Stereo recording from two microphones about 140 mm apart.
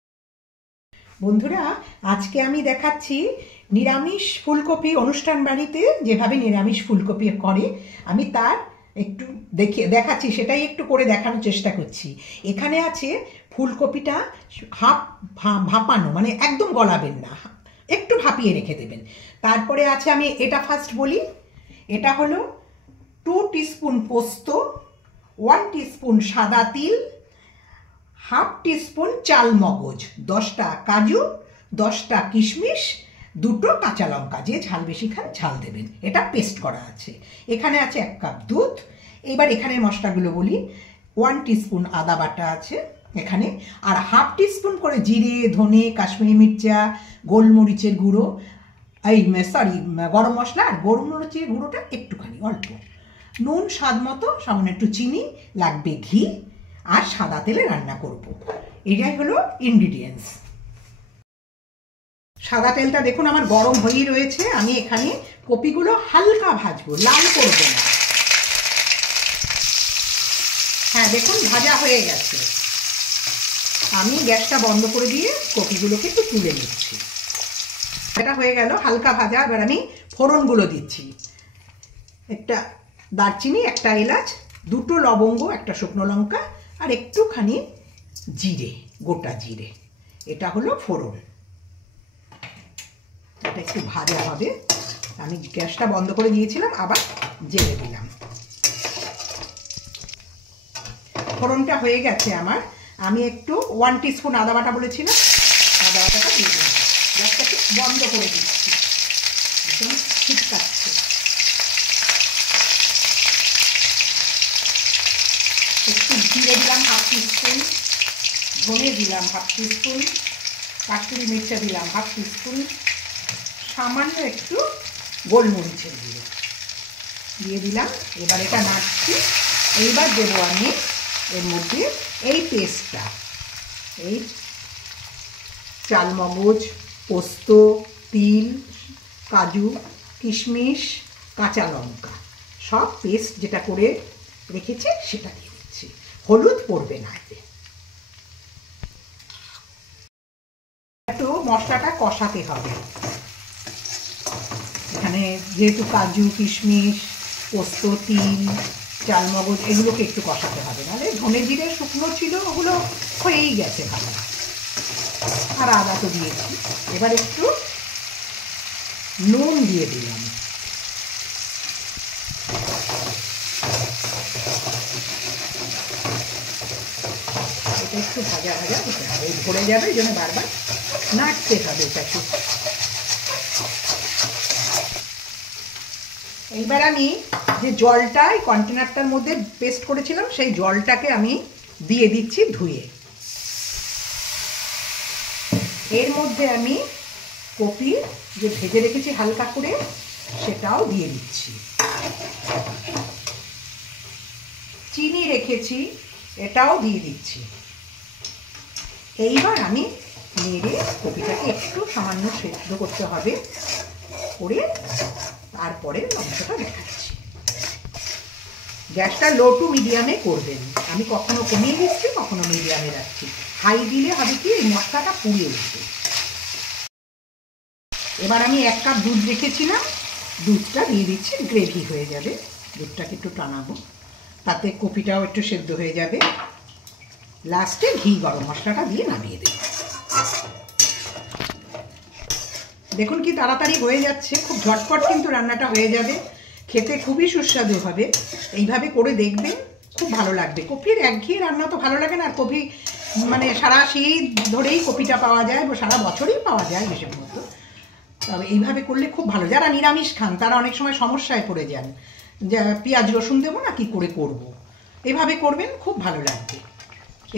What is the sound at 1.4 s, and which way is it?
A woman's voice, 60° left (ahead or behind).